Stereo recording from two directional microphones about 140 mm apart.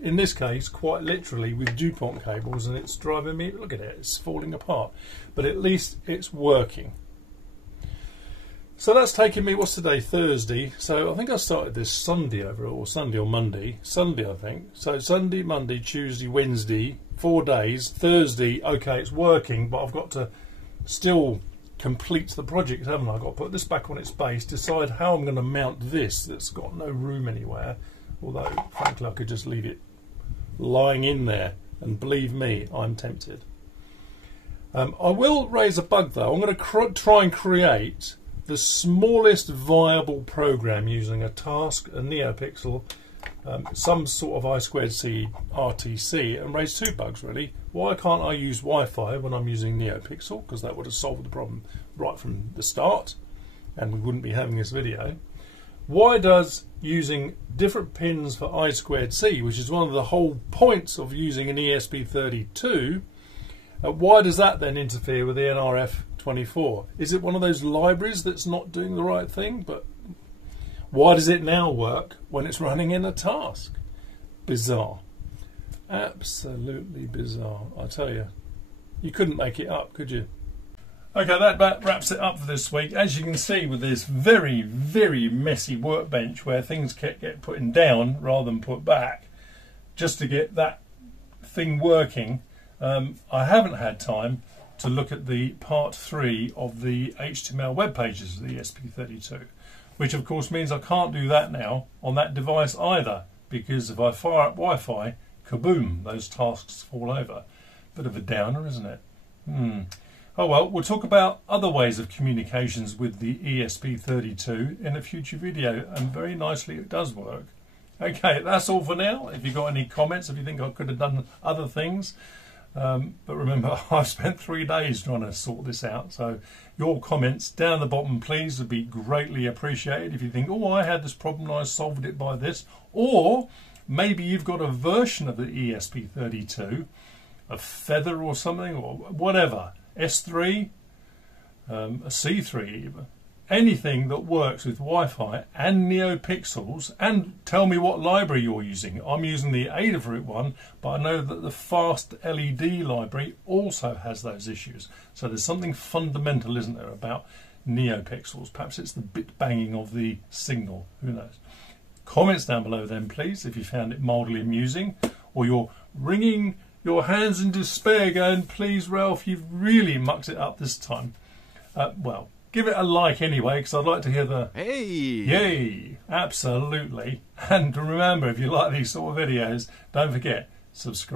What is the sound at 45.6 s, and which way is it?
Speech, 35° right (ahead or behind).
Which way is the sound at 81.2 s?
Centre (ahead or behind).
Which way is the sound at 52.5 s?
35° right (ahead or behind).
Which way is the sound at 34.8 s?
25° right (ahead or behind).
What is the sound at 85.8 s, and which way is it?
Speech, 5° left (ahead or behind).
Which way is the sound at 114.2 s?
Centre (ahead or behind).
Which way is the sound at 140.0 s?
Centre (ahead or behind).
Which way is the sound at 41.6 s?
25° right (ahead or behind).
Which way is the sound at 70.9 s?
30° right (ahead or behind).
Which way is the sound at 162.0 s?
Centre (ahead or behind).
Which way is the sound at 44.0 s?
25° right (ahead or behind).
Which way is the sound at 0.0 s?
35° right (ahead or behind).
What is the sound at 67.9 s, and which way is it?
Speech, 30° right (ahead or behind).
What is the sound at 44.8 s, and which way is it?
Speech, 35° right (ahead or behind).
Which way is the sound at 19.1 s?
20° right (ahead or behind).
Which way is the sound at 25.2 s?
30° right (ahead or behind).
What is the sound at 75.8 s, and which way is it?
Speech, 35° right (ahead or behind).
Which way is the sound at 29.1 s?
30° right (ahead or behind).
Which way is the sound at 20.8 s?
25° right (ahead or behind).